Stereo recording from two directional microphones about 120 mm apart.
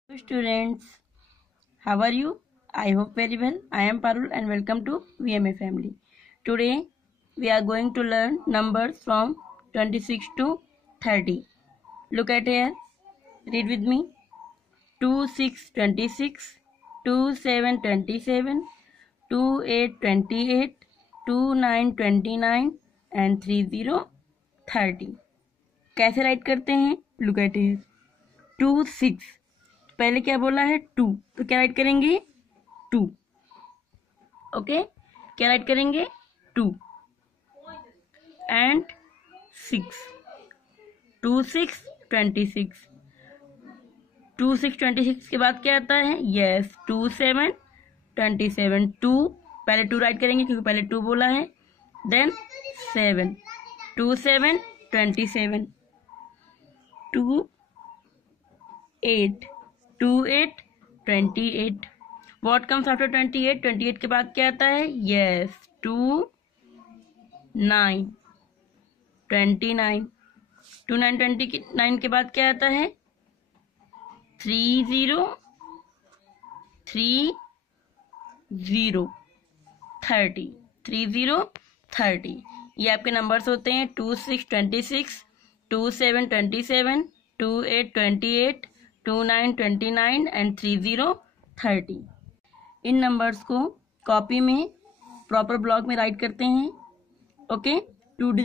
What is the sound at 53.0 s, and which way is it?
A woman's voice, 25° left (ahead or behind).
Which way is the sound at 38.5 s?
15° left (ahead or behind).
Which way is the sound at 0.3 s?
10° right (ahead or behind).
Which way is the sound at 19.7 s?
5° left (ahead or behind).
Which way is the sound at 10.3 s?
Centre (ahead or behind).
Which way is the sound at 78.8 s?
30° left (ahead or behind).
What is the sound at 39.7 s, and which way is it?
Speech, 20° left (ahead or behind).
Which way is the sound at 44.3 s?
15° left (ahead or behind).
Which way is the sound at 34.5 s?
15° left (ahead or behind).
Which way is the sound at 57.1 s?
15° left (ahead or behind).